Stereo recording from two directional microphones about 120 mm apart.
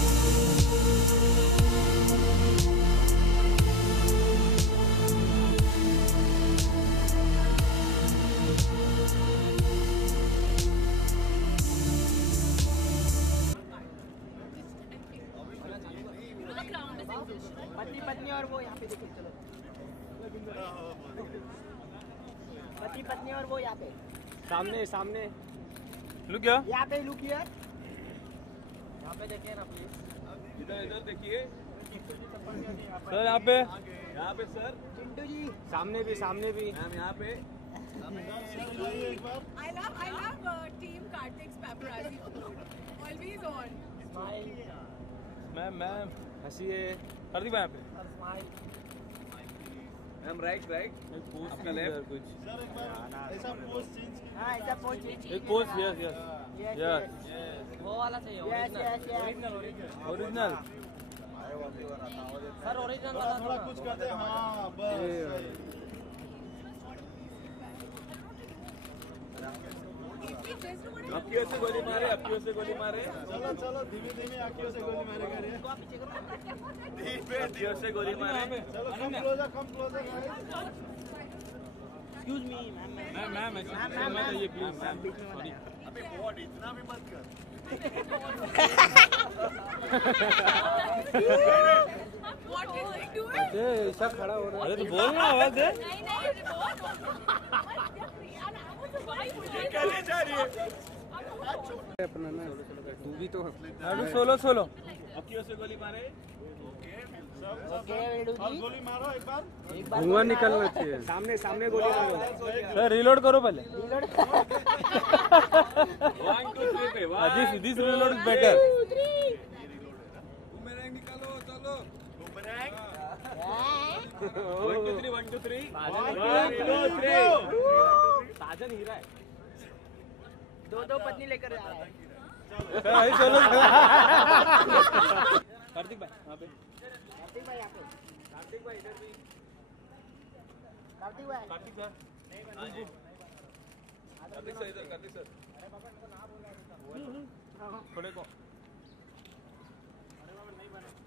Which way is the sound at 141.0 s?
35° right (ahead or behind).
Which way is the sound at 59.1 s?
40° left (ahead or behind).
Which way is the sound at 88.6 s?
50° left (ahead or behind).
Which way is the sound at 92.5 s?
Centre (ahead or behind).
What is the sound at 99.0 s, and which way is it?
Speech, 5° left (ahead or behind).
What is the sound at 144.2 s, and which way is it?
Speech, 40° right (ahead or behind).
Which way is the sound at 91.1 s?
45° right (ahead or behind).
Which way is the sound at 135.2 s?
40° right (ahead or behind).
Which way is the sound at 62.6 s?
40° right (ahead or behind).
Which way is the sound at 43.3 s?
Centre (ahead or behind).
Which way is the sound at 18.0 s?
35° left (ahead or behind).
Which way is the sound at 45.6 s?
35° left (ahead or behind).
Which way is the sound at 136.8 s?
40° right (ahead or behind).